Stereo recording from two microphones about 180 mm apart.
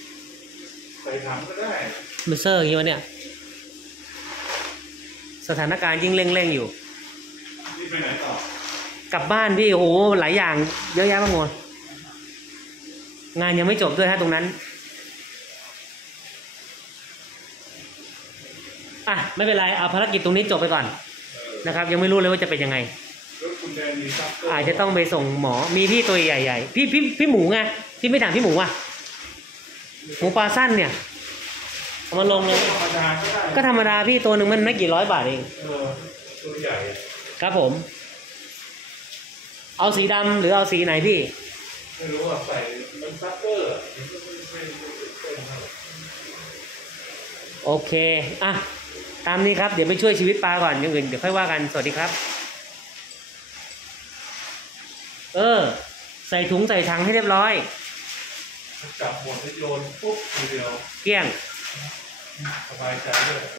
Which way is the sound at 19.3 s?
30° right (ahead or behind).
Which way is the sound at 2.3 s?
30° right (ahead or behind).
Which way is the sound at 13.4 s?
25° right (ahead or behind).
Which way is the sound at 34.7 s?
10° left (ahead or behind).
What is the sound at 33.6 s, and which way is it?
Speech, 15° right (ahead or behind).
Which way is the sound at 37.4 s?
40° right (ahead or behind).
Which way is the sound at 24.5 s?
10° right (ahead or behind).